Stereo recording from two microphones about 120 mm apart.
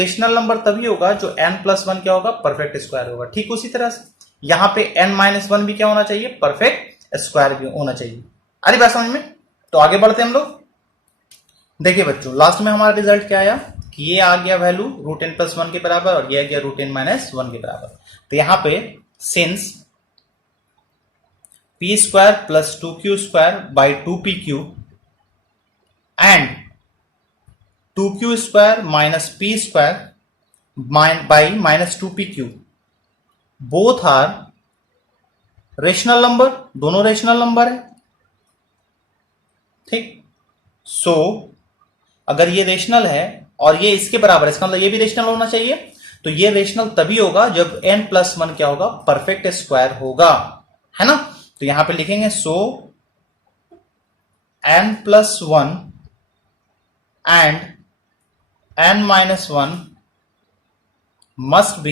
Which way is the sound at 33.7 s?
40° left (ahead or behind).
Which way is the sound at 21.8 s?
55° left (ahead or behind).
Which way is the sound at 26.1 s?
45° left (ahead or behind).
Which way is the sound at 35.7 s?
40° left (ahead or behind).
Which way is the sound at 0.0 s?
25° left (ahead or behind).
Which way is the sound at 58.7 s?
45° left (ahead or behind).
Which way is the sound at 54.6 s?
50° left (ahead or behind).